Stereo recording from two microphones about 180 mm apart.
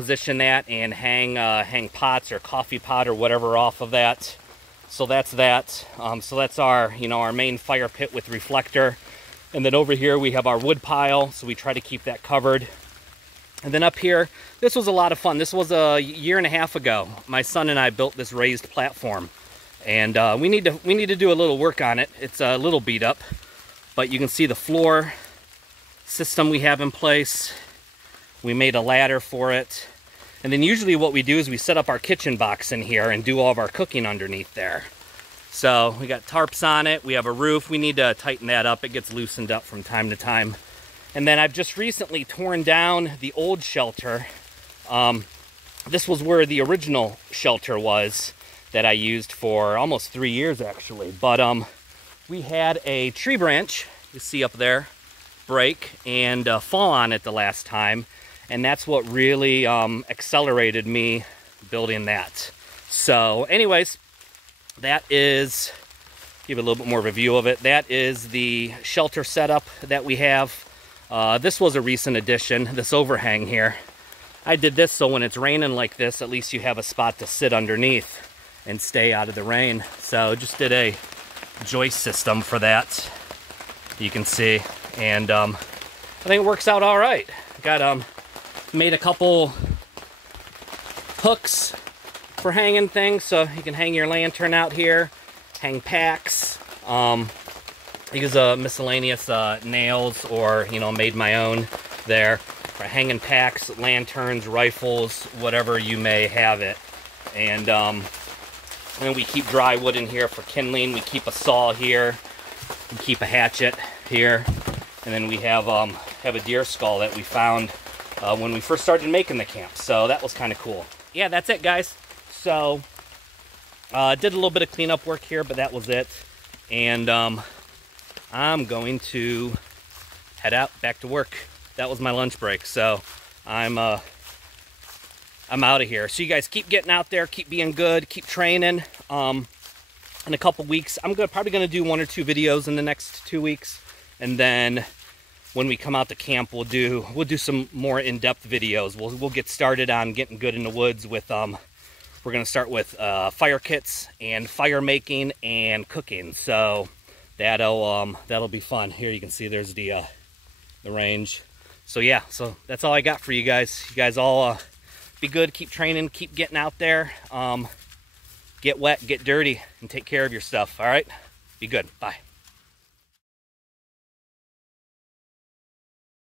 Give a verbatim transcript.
position that and hang uh, hang pots or coffee pot or whatever off of that. So that's that. Um, so that's our, you know, our main fire pit with reflector. And then over here we have our wood pile, so we try to keep that covered. And then up here, this was a lot of fun. This was a year and a half ago. My son and I built this raised platform, and uh, we need to we need to do a little work on it. It's a little beat up, but you can see the floor system we have in place. We made a ladder for it, and then usually what we do is we set up our kitchen box in here and do all of our cooking underneath there. So we got tarps on it. We have a roof. We need to tighten that up. It gets loosened up from time to time. And then I've just recently torn down the old shelter. Um, this was where the original shelter was that I used for almost three years actually. But um, we had a tree branch, you see up there, break and uh, fall on it the last time. And that's what really um, accelerated me building that. So anyways, that is, give a little bit more of a view of it. That is the shelter setup that we have. Uh, this was a recent addition, this overhang here. I did this so when it's raining like this, at least you have a spot to sit underneath and stay out of the rain. So just did a joist system for that, you can see. And um, I think it works out all right. Got um, made a couple hooks for hanging things, so you can hang your lantern out here, hang packs. Um, Use uh, miscellaneous uh, nails, or, you know, made my own there for hanging packs, lanterns, rifles, whatever you may have it. And um, and then we keep dry wood in here for kindling. We keep a saw here. We keep a hatchet here. And then we have um, have a deer skull that we found uh, when we first started making the camp. So that was kind of cool. Yeah, that's it, guys. So uh, did a little bit of cleanup work here, but that was it. And um, I'm going to head out back to work. That was my lunch break, so I'm uh, I'm out of here. So you guys keep getting out there, keep being good, keep training. Um, in a couple weeks, I'm gonna, probably going to do one or two videos in the next two weeks, and then when we come out to camp, we'll do we'll do some more in-depth videos. We'll we'll get started on getting good in the woods with um. We're gonna start with uh, fire kits and fire making and cooking. So. That'll um that'll be fun. Here you can see there's the uh, the range. So yeah, so that's all I got for you guys. You guys all uh, be good, keep training, keep getting out there, um, get wet, get dirty, and take care of your stuff. All right, be good. Bye.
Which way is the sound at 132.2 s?
5° left (ahead or behind).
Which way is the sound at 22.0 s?
5° left (ahead or behind).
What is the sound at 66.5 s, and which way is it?
Speech, 5° left (ahead or behind).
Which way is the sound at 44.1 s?
5° left (ahead or behind).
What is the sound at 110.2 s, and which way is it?
Speech, 5° left (ahead or behind).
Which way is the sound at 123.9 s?
Centre (ahead or behind).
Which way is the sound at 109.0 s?
5° left (ahead or behind).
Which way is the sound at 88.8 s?
20° left (ahead or behind).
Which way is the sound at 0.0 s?
5° left (ahead or behind).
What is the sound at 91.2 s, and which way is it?
Speech, 20° left (ahead or behind).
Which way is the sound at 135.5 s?
5° left (ahead or behind).